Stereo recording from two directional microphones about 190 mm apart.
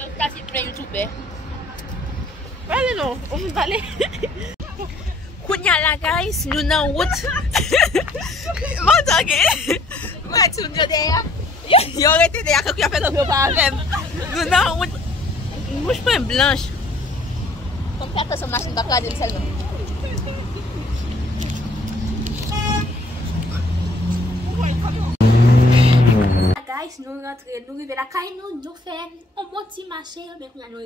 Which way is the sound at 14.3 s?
Centre (ahead or behind).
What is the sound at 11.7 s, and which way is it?
Speech, 30° left (ahead or behind).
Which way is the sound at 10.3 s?
20° left (ahead or behind).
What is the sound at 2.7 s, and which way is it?
Speech, 5° right (ahead or behind).